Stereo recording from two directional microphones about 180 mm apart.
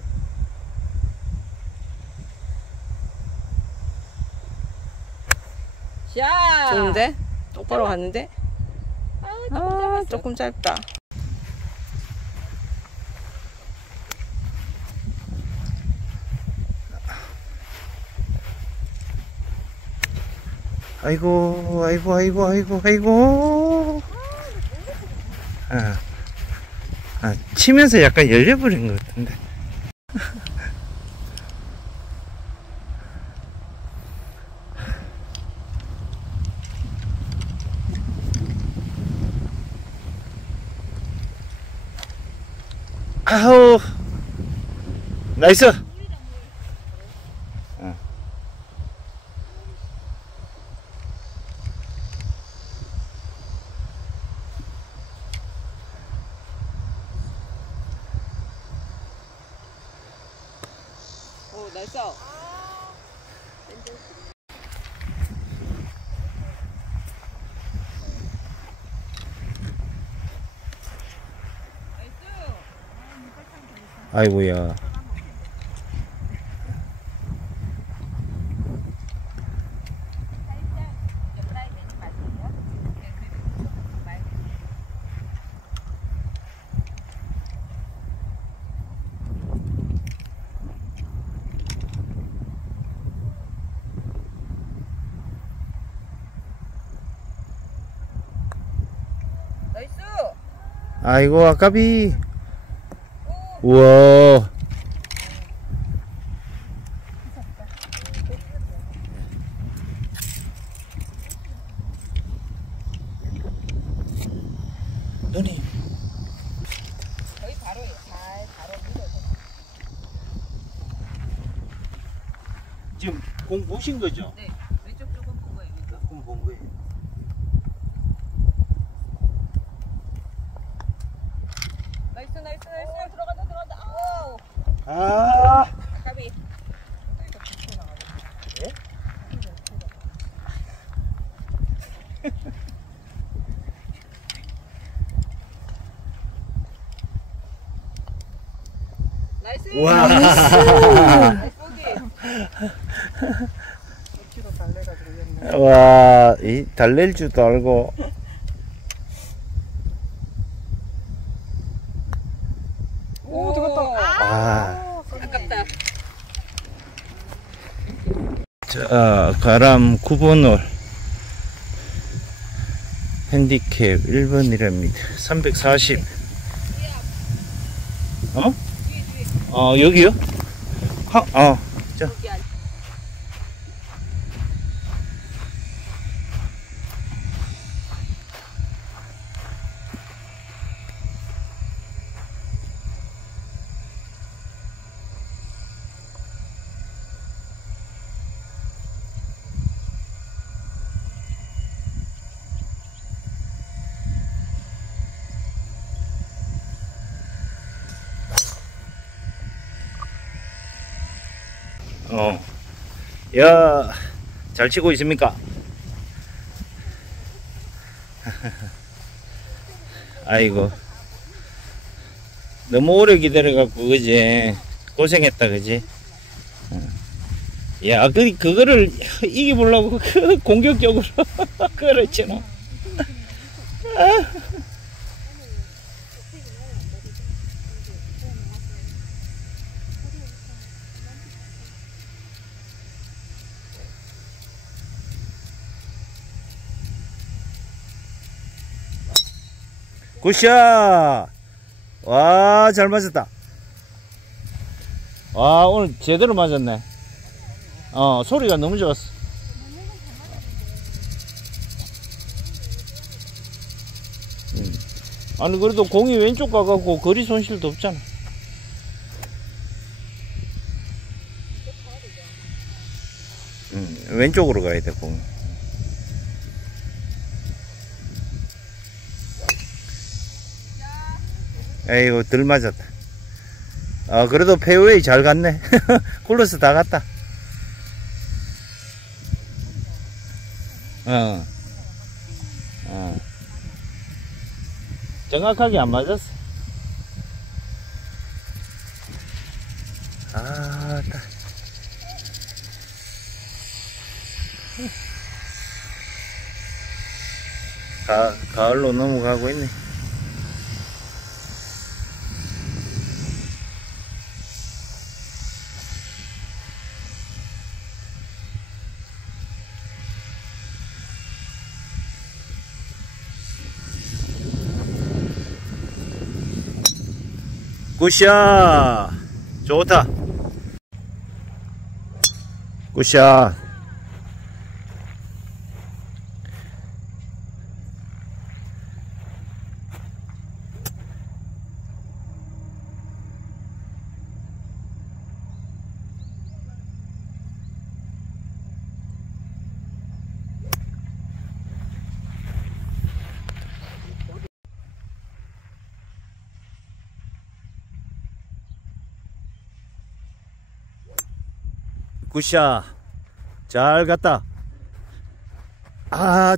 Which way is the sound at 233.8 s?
35° right (ahead or behind).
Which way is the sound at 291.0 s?
30° right (ahead or behind).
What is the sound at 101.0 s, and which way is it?
Speech, 20° right (ahead or behind).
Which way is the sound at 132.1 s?
10° right (ahead or behind).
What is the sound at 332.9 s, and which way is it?
Speech, 15° right (ahead or behind).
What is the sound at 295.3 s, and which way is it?
Speech, 30° right (ahead or behind).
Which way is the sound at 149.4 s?
50° right (ahead or behind).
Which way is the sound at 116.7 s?
50° right (ahead or behind).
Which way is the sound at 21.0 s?
15° right (ahead or behind).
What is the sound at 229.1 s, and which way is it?
Speech, 40° right (ahead or behind).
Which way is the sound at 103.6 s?
30° right (ahead or behind).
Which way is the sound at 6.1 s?
25° right (ahead or behind).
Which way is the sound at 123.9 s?
20° right (ahead or behind).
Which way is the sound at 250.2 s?
10° right (ahead or behind).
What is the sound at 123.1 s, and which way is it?
Speech, centre (ahead or behind).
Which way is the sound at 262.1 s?
65° right (ahead or behind).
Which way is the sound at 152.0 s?
55° right (ahead or behind).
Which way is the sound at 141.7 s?
45° right (ahead or behind).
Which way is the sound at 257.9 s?
30° right (ahead or behind).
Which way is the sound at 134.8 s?
35° right (ahead or behind).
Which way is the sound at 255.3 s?
25° right (ahead or behind).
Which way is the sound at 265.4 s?
30° right (ahead or behind).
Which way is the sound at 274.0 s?
15° right (ahead or behind).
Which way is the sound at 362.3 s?
15° right (ahead or behind).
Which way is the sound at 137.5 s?
35° right (ahead or behind).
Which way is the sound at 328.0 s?
15° right (ahead or behind).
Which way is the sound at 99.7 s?
10° right (ahead or behind).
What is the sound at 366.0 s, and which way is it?
Speech, 20° right (ahead or behind).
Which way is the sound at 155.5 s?
10° right (ahead or behind).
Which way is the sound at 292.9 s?
30° right (ahead or behind).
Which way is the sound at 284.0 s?
20° right (ahead or behind).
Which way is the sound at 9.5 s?
5° right (ahead or behind).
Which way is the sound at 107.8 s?
30° right (ahead or behind).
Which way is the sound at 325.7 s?
10° left (ahead or behind).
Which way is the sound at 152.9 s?
25° right (ahead or behind).